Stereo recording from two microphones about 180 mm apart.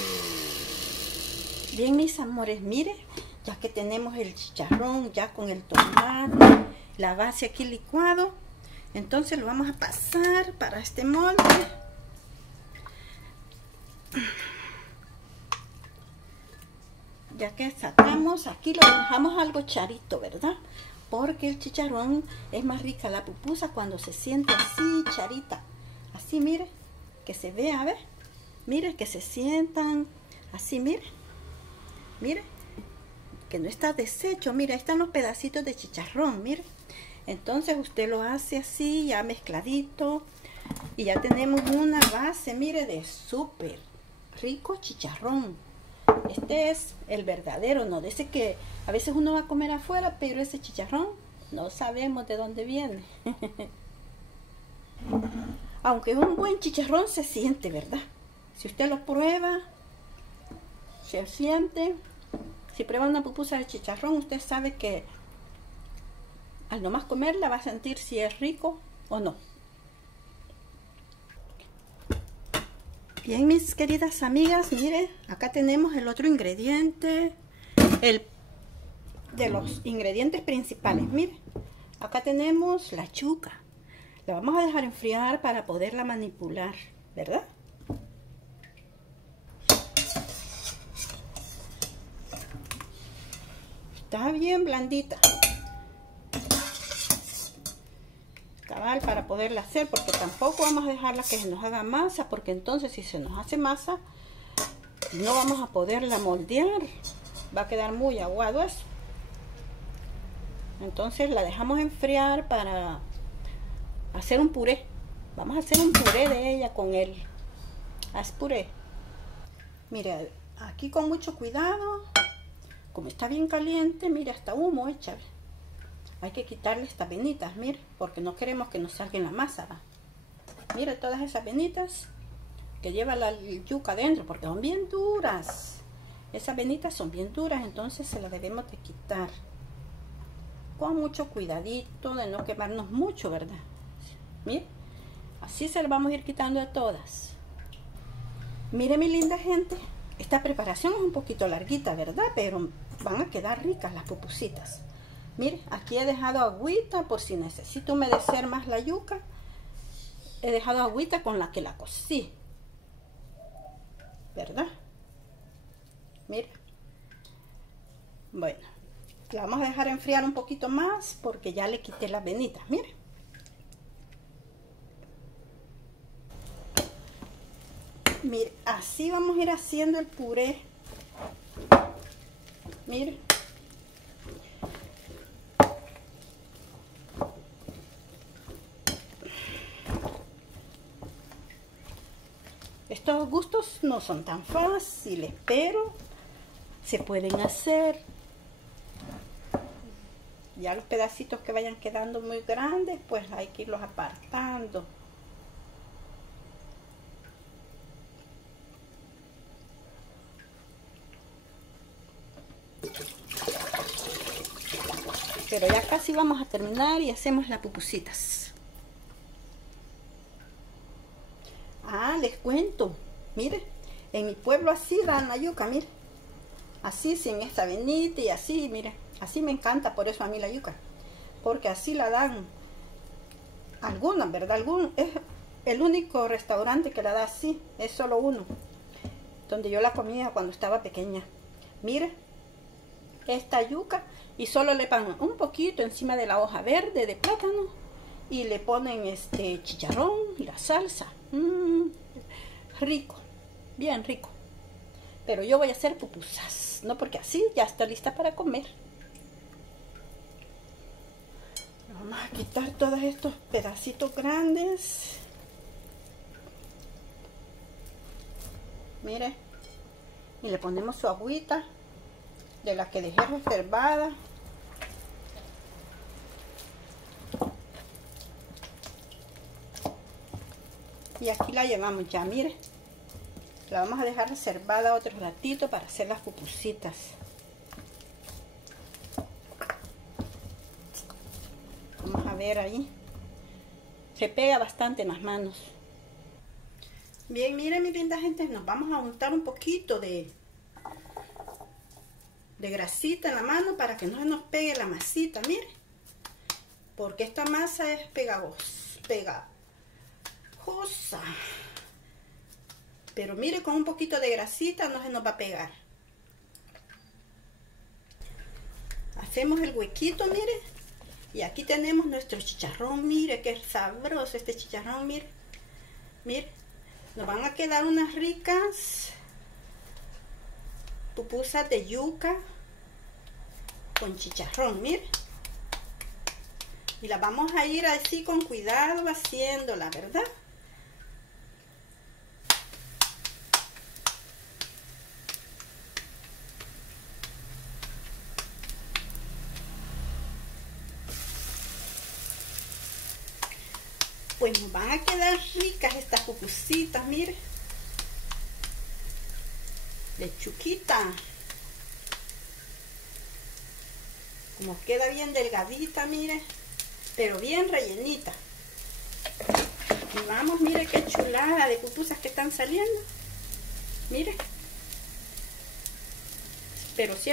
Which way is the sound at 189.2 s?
30° right (ahead or behind).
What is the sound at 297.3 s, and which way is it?
A woman's voice, 45° left (ahead or behind).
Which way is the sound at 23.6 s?
30° right (ahead or behind).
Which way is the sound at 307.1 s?
45° left (ahead or behind).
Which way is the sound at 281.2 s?
30° right (ahead or behind).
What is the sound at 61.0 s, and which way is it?
A woman's voice, 25° right (ahead or behind).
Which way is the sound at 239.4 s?
25° right (ahead or behind).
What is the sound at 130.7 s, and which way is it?
Speech, 20° right (ahead or behind).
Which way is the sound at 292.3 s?
35° right (ahead or behind).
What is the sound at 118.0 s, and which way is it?
Speech, 35° right (ahead or behind).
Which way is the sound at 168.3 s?
35° right (ahead or behind).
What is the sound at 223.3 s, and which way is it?
A woman's voice, 30° right (ahead or behind).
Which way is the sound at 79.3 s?
35° right (ahead or behind).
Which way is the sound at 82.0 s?
30° right (ahead or behind).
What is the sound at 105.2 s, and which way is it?
A woman's voice, 25° right (ahead or behind).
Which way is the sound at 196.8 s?
35° right (ahead or behind).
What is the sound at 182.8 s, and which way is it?
Speech, 30° right (ahead or behind).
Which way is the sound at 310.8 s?
45° left (ahead or behind).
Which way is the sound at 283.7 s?
25° right (ahead or behind).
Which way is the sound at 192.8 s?
30° right (ahead or behind).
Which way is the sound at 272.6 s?
25° right (ahead or behind).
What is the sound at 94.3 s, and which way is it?
A woman's voice, 35° right (ahead or behind).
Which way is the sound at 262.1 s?
25° right (ahead or behind).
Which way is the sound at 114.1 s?
40° right (ahead or behind).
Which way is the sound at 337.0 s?
45° left (ahead or behind).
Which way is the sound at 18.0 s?
25° right (ahead or behind).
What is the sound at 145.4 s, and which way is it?
A woman's voice, 30° right (ahead or behind).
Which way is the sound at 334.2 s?
45° left (ahead or behind).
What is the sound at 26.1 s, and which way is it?
A woman's voice, 25° right (ahead or behind).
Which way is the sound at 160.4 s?
30° right (ahead or behind).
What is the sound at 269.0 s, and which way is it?
Speech, 25° right (ahead or behind).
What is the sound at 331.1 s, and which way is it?
Speech, 40° left (ahead or behind).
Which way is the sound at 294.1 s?
30° right (ahead or behind).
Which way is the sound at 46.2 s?
30° right (ahead or behind).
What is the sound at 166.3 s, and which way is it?
A woman's voice, 25° right (ahead or behind).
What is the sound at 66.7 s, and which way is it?
A woman's voice, 30° right (ahead or behind).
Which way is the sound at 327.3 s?
45° left (ahead or behind).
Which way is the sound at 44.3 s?
25° right (ahead or behind).